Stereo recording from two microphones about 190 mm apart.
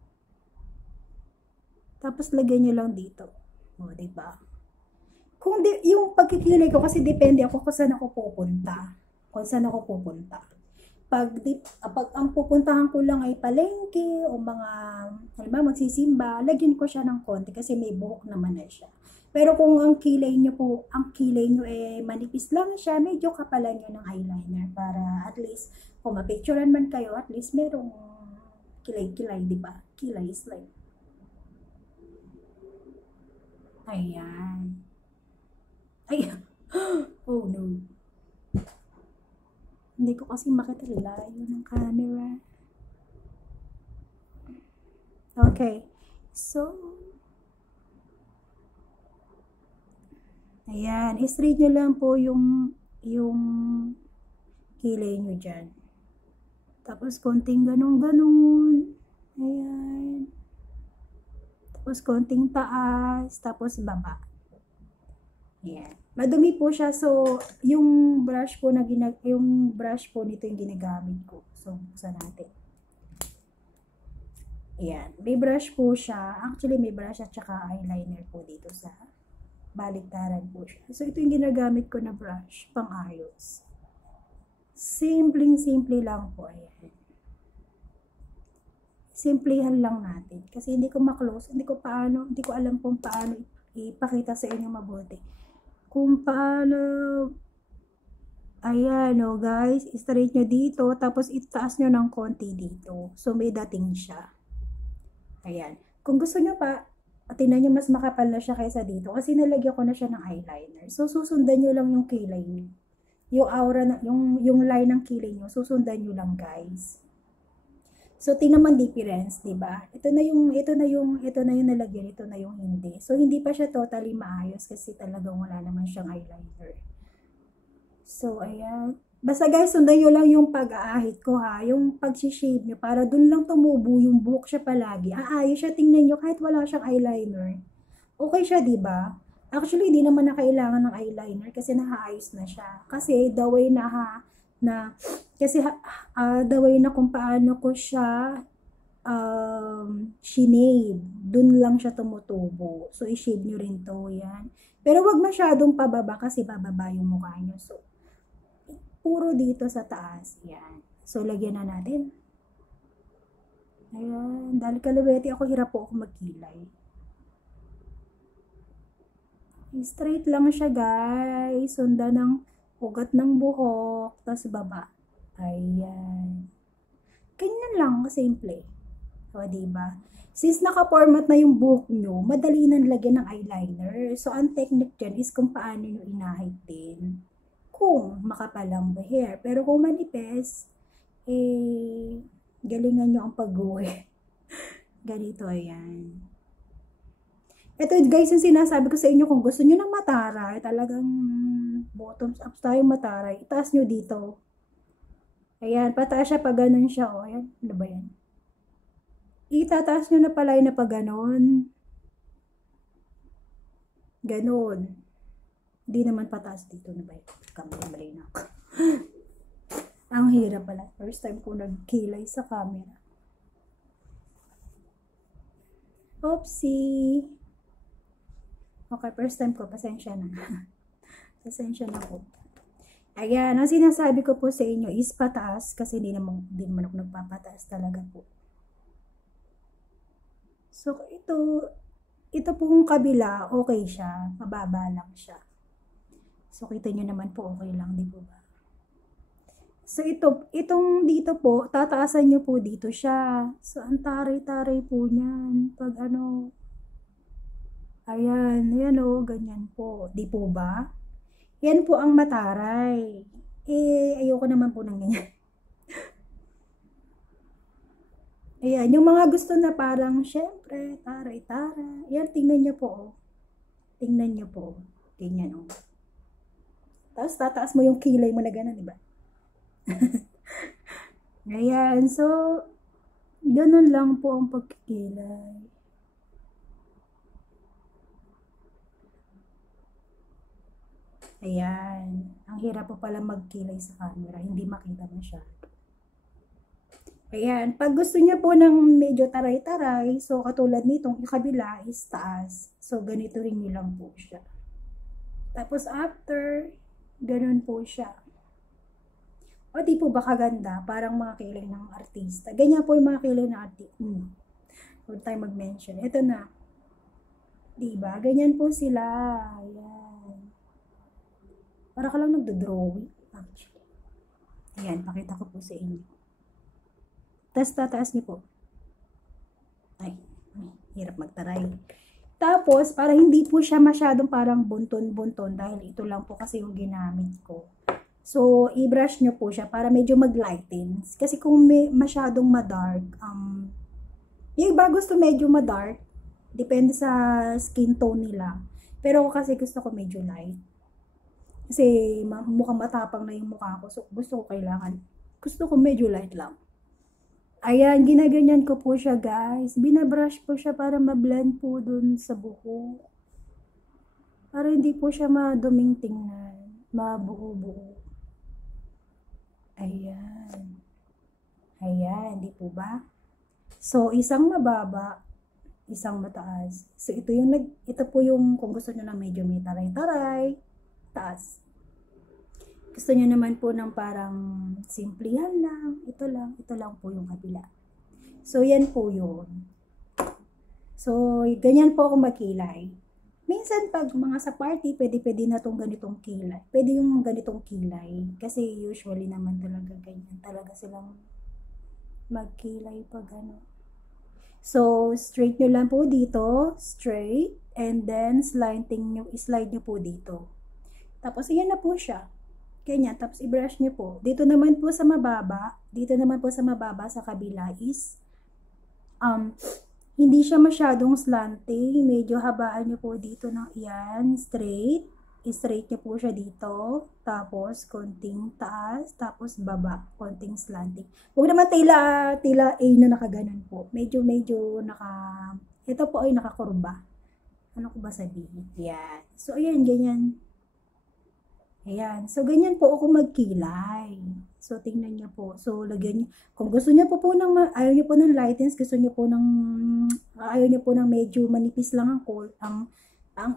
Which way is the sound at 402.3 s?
5° right (ahead or behind).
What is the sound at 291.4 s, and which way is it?
A woman's voice, 5° right (ahead or behind).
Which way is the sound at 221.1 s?
5° right (ahead or behind).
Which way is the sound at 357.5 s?
10° right (ahead or behind).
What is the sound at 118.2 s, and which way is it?
Speech, 10° right (ahead or behind).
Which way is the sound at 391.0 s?
10° right (ahead or behind).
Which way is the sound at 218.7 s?
35° right (ahead or behind).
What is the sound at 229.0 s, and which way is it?
A woman's voice, 10° right (ahead or behind).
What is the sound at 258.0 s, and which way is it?
A woman's voice, 10° right (ahead or behind).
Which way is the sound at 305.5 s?
5° right (ahead or behind).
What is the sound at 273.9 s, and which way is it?
A woman's voice, 5° right (ahead or behind).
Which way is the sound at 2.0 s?
5° right (ahead or behind).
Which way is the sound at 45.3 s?
5° right (ahead or behind).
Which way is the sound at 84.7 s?
10° right (ahead or behind).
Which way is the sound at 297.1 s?
10° right (ahead or behind).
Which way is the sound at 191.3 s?
10° right (ahead or behind).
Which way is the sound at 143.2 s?
10° right (ahead or behind).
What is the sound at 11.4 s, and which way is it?
Speech, 35° right (ahead or behind).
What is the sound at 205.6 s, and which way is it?
A woman's voice, 10° right (ahead or behind).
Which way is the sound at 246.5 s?
5° right (ahead or behind).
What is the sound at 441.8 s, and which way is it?
Speech, 10° right (ahead or behind).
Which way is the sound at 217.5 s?
10° right (ahead or behind).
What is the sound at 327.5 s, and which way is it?
Speech, 5° right (ahead or behind).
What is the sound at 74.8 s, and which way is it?
A woman's voice, 5° right (ahead or behind).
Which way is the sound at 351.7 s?
10° right (ahead or behind).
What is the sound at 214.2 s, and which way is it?
A woman's voice, 10° right (ahead or behind).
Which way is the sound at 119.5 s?
10° right (ahead or behind).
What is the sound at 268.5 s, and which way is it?
A woman's voice, 5° right (ahead or behind).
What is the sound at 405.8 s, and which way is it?
Speech, 10° right (ahead or behind).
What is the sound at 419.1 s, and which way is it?
A woman's voice, 10° right (ahead or behind).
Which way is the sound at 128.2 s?
10° right (ahead or behind).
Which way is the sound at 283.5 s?
10° right (ahead or behind).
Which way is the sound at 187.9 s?
5° right (ahead or behind).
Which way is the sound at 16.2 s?
5° right (ahead or behind).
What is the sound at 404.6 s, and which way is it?
Speech, 10° right (ahead or behind).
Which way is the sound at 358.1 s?
10° right (ahead or behind).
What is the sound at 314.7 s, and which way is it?
Speech, 10° right (ahead or behind).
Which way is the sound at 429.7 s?
5° right (ahead or behind).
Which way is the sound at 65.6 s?
10° right (ahead or behind).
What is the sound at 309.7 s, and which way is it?
A woman's voice, 5° right (ahead or behind).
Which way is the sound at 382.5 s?
10° right (ahead or behind).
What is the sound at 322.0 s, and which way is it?
A woman's voice, 5° right (ahead or behind).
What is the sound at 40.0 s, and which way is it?
A woman's voice, 5° right (ahead or behind).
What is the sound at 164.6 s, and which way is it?
Speech, 10° right (ahead or behind).